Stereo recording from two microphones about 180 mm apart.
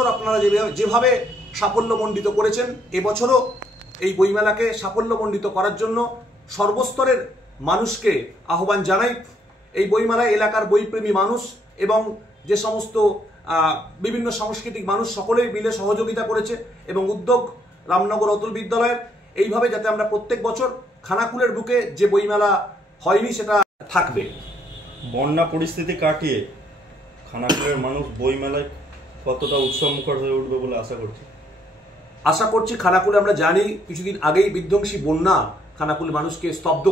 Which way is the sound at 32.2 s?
Centre (ahead or behind).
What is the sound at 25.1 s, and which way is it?
Speech, 60° right (ahead or behind).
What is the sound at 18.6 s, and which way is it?
Speech, centre (ahead or behind).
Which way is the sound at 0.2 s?
Centre (ahead or behind).